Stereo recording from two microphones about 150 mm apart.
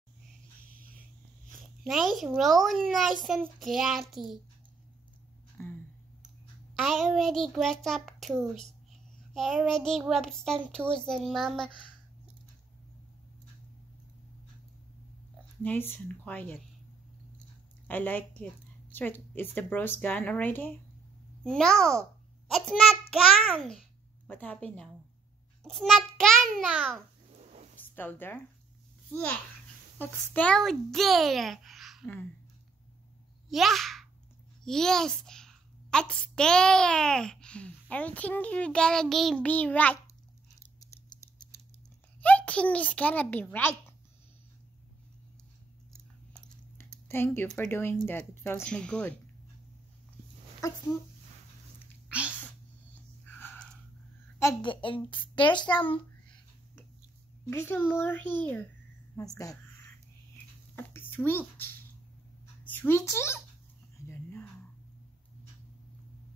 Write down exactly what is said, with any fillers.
Nice, roll nice and flatty. Mm. I already grabbed up tools. I already grabbed some tools and Mama. Nice and quiet. I like it. That's right. Is the bros gone already? No, it's not gone. What happened now? It's not gone now. Still there? Yeah, it's still there. Mm. Yeah, yes, it's there. Mm. Everything is gonna be right. Everything is gonna be right. Thank you for doing that. It feels me good. It's, it's, it's, there's some. There's some more here. What's that? A switch. Switchy?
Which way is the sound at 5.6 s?
15° left (ahead or behind).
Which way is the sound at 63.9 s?
15° left (ahead or behind).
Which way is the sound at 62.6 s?
15° left (ahead or behind).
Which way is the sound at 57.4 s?
15° left (ahead or behind).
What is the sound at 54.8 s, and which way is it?
A woman's voice, 35° left (ahead or behind).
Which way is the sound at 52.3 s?
10° left (ahead or behind).